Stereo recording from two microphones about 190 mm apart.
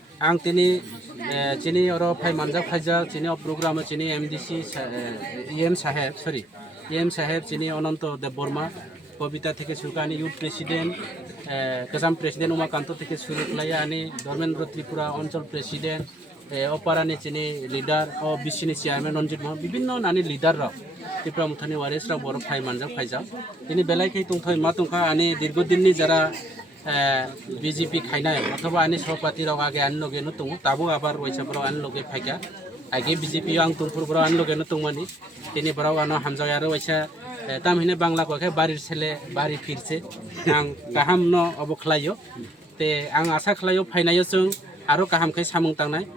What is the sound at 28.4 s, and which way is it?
A man's voice, 5° right (ahead or behind).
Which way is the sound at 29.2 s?
20° left (ahead or behind).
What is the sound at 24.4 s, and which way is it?
Speech, 5° left (ahead or behind).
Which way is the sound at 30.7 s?
10° left (ahead or behind).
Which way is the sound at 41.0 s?
10° left (ahead or behind).